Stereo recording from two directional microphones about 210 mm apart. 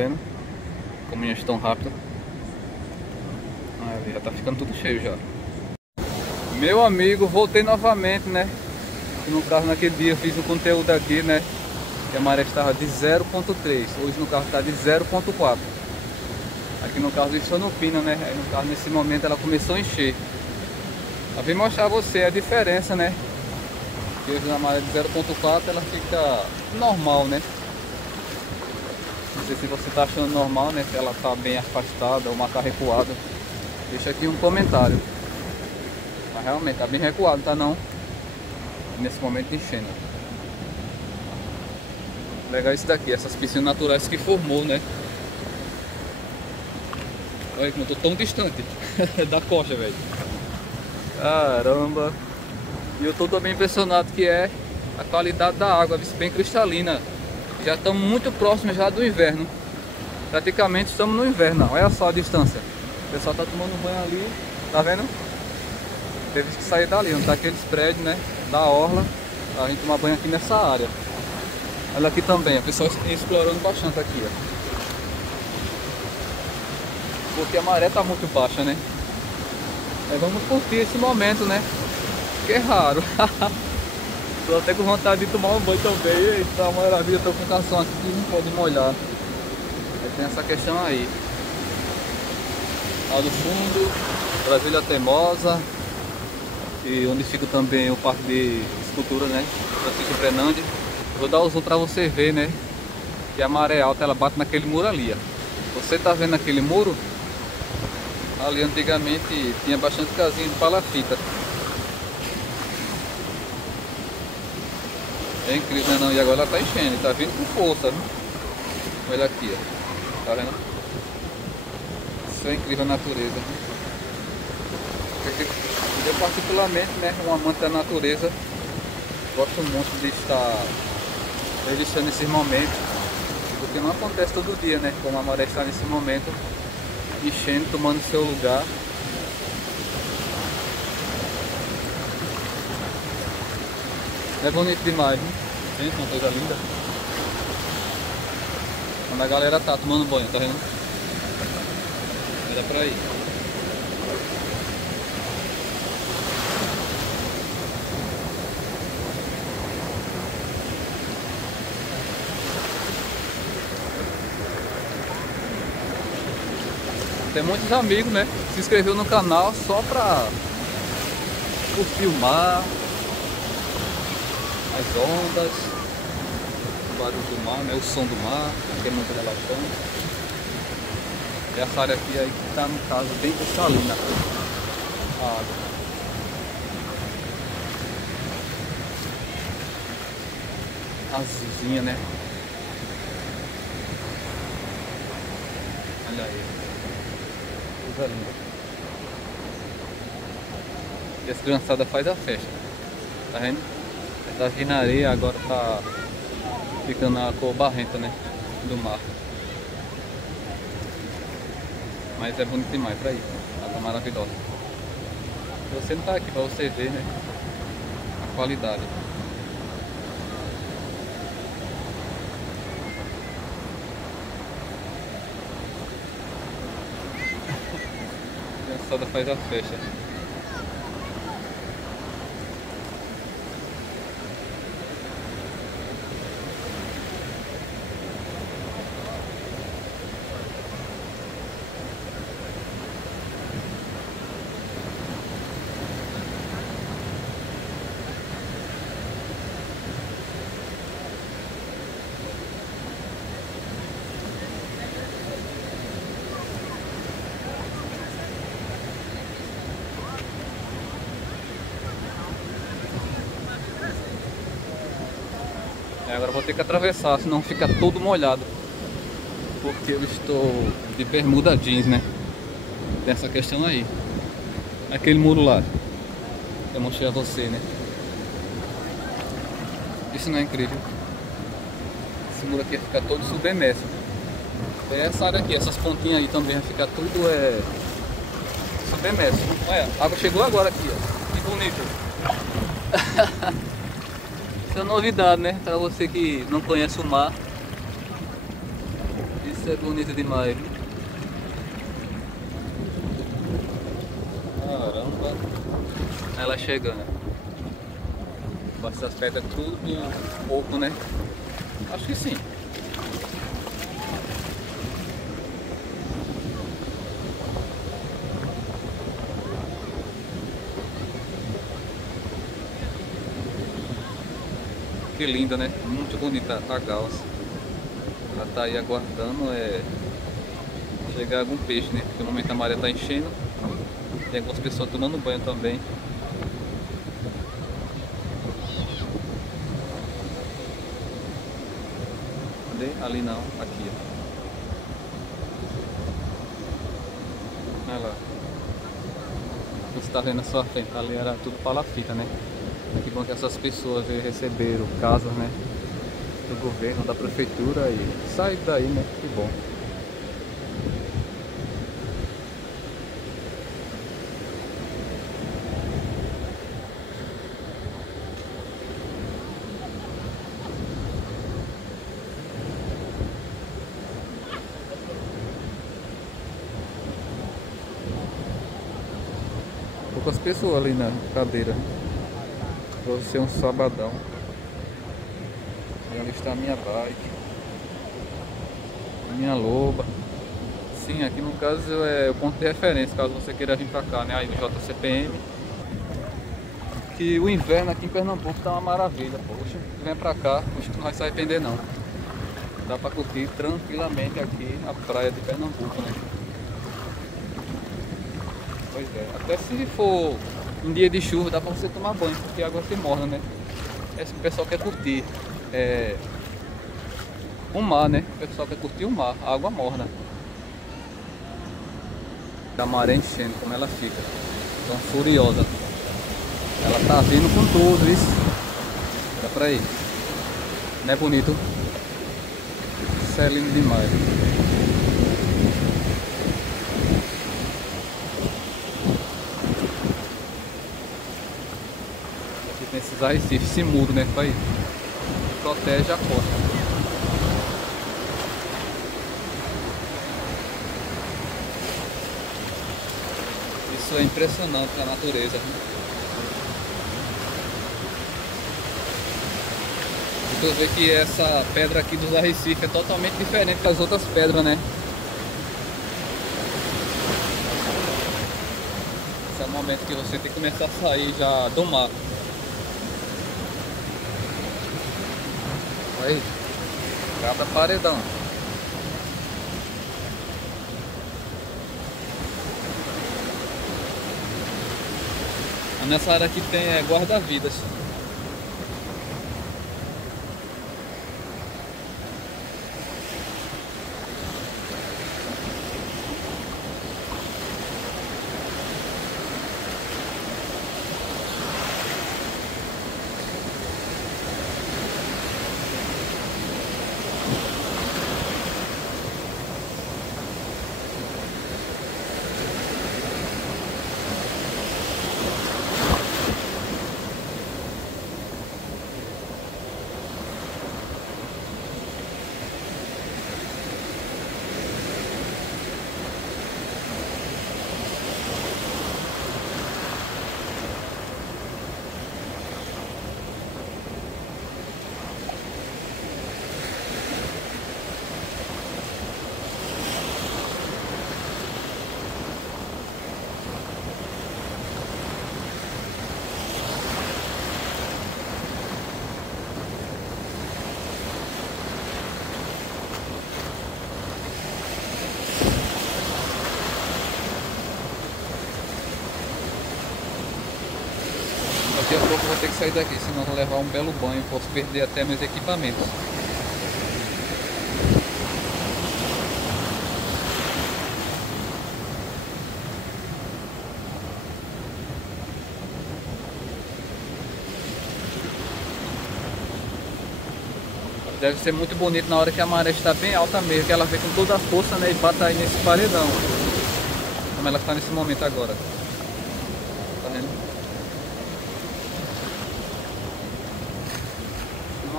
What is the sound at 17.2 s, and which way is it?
Speech, 15° left (ahead or behind).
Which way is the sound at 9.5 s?
10° left (ahead or behind).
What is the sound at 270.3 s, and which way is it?
Speech, 25° left (ahead or behind).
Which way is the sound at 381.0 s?
10° left (ahead or behind).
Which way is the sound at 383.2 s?
10° left (ahead or behind).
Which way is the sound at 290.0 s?
5° right (ahead or behind).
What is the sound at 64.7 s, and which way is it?
Speech, 15° left (ahead or behind).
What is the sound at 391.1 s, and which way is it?
Speech, 10° left (ahead or behind).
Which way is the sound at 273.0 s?
40° left (ahead or behind).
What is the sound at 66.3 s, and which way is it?
Speech, 10° left (ahead or behind).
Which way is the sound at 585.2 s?
5° left (ahead or behind).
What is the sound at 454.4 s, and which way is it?
Speech, 35° left (ahead or behind).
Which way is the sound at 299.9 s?
Centre (ahead or behind).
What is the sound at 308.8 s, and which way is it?
Speech, 15° left (ahead or behind).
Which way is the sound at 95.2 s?
20° left (ahead or behind).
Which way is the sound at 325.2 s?
Centre (ahead or behind).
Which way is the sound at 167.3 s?
Centre (ahead or behind).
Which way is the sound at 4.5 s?
5° left (ahead or behind).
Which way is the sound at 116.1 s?
5° left (ahead or behind).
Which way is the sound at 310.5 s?
15° left (ahead or behind).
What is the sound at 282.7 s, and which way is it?
Speech, 5° left (ahead or behind).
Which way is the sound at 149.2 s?
20° left (ahead or behind).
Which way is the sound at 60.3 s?
5° left (ahead or behind).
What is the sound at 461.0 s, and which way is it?
Speech, 35° left (ahead or behind).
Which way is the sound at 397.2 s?
5° left (ahead or behind).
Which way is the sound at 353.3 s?
20° left (ahead or behind).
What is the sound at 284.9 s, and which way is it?
Speech, 20° left (ahead or behind).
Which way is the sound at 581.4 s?
5° left (ahead or behind).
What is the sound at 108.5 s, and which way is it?
Speech, 5° left (ahead or behind).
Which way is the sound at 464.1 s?
25° left (ahead or behind).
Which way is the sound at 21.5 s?
5° left (ahead or behind).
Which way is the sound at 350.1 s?
20° left (ahead or behind).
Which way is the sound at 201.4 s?
5° left (ahead or behind).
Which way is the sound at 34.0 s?
15° left (ahead or behind).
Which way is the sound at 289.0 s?
15° left (ahead or behind).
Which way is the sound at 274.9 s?
35° left (ahead or behind).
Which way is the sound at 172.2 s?
10° left (ahead or behind).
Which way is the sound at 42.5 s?
10° left (ahead or behind).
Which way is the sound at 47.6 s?
45° left (ahead or behind).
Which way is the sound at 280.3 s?
5° left (ahead or behind).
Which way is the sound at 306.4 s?
5° left (ahead or behind).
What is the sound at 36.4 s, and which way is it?
Speech, 15° left (ahead or behind).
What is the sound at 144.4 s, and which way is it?
Speech, 15° left (ahead or behind).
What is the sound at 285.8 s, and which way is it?
Speech, 20° left (ahead or behind).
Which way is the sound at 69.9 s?
15° left (ahead or behind).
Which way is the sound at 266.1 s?
5° left (ahead or behind).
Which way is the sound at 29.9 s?
10° left (ahead or behind).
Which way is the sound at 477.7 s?
10° left (ahead or behind).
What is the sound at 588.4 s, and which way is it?
Speech, 5° left (ahead or behind).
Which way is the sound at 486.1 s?
30° left (ahead or behind).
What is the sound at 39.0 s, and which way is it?
Speech, 10° left (ahead or behind).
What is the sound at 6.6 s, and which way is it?
Speech, 5° left (ahead or behind).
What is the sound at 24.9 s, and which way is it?
Speech, 25° left (ahead or behind).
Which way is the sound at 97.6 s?
10° left (ahead or behind).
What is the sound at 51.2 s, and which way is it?
Speech, 5° left (ahead or behind).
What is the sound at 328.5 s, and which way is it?
Speech, centre (ahead or behind).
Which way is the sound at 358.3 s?
15° left (ahead or behind).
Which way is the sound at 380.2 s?
10° left (ahead or behind).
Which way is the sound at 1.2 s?
5° left (ahead or behind).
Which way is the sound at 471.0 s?
25° left (ahead or behind).